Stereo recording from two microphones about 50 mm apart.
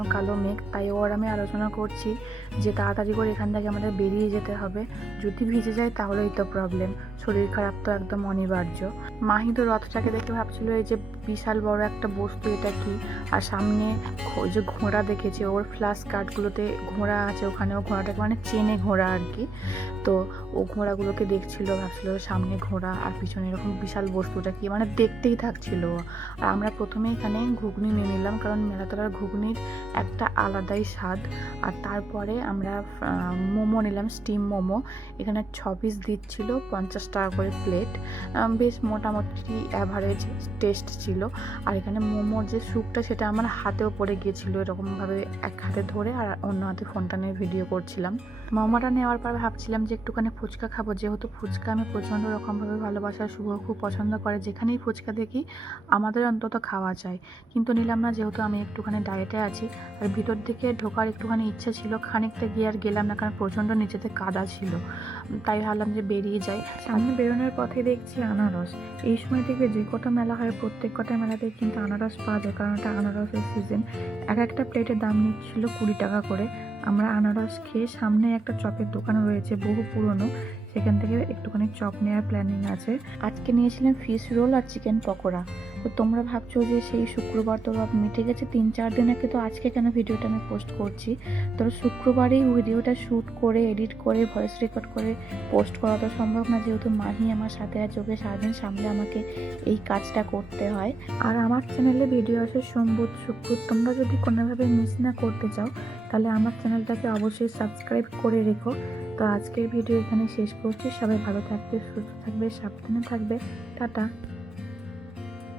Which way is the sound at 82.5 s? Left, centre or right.
Centre.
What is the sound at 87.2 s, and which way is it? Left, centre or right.
Speech, centre.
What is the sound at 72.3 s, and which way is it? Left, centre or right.
Speech, centre.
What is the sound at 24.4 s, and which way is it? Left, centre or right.
Speech, left.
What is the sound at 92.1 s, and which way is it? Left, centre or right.
Speech, left.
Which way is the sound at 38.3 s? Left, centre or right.
Left.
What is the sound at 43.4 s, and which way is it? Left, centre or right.
Speech, left.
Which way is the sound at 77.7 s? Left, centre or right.
Left.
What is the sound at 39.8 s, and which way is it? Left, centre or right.
Speech, left.